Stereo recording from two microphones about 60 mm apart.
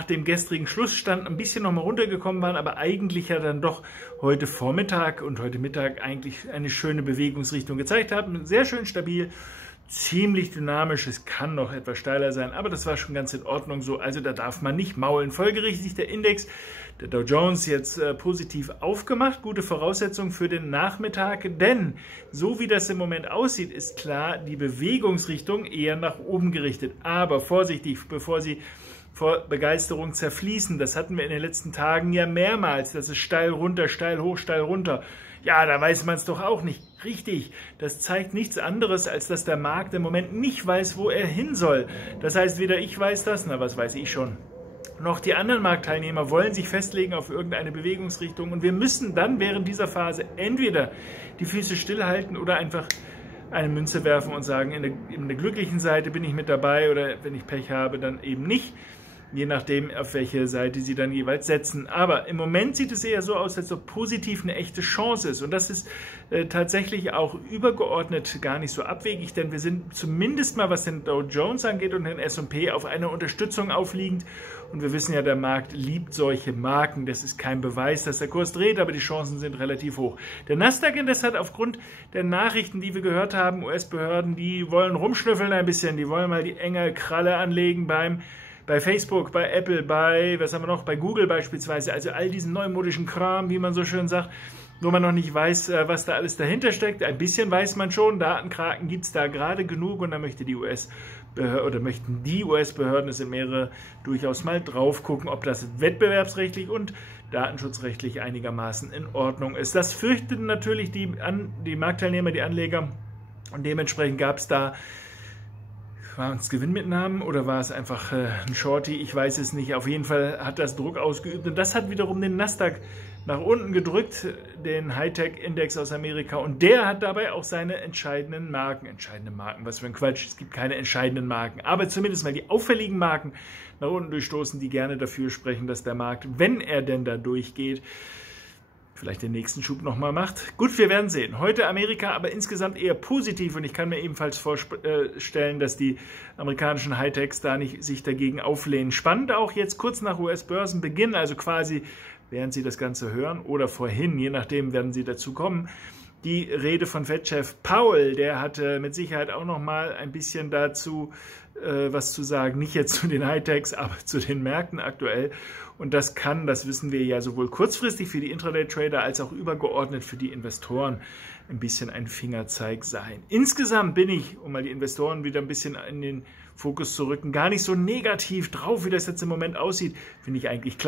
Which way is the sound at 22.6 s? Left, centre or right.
Right.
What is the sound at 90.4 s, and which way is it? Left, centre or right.
Speech, right.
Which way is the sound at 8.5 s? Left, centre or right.
Right.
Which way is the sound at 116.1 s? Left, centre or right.
Right.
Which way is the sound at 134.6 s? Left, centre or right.
Right.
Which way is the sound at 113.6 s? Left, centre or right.
Right.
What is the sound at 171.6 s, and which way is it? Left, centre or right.
Speech, right.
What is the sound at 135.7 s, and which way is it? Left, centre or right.
Speech, right.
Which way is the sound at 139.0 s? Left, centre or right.
Right.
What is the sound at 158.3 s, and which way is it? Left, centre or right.
Speech, right.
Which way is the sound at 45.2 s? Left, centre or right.
Right.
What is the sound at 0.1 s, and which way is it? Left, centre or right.
Speech, right.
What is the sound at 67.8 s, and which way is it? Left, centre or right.
Speech, right.